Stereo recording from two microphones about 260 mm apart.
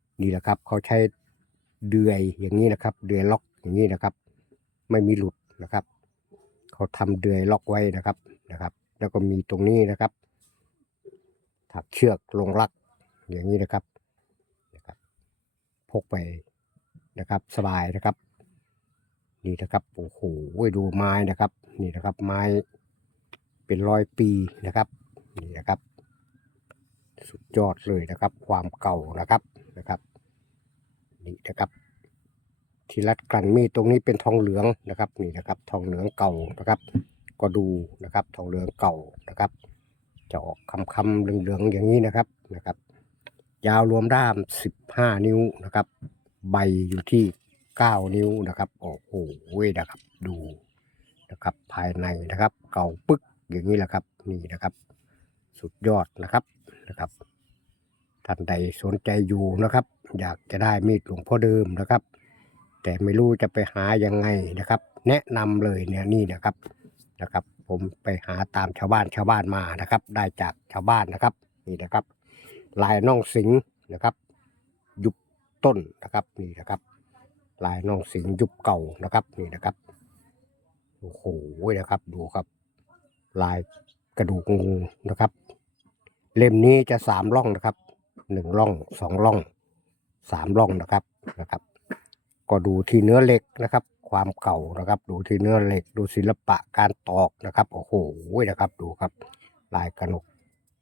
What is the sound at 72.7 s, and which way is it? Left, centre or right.
Speech, centre.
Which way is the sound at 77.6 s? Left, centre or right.
Centre.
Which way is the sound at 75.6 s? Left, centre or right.
Centre.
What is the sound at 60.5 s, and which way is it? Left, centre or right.
Speech, centre.